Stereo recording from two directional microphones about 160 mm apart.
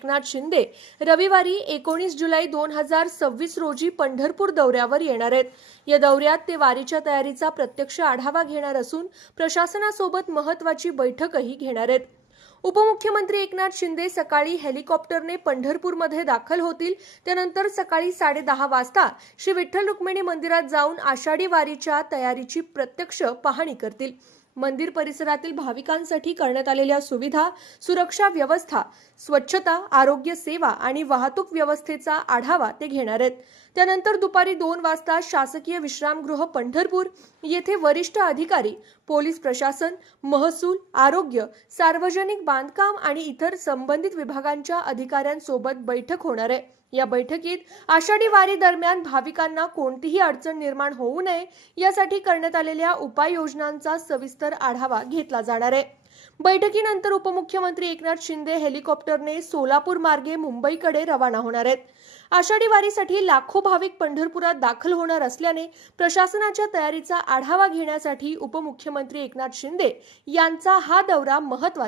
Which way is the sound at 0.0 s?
25° right (ahead or behind).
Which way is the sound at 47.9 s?
20° right (ahead or behind).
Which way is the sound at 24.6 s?
25° right (ahead or behind).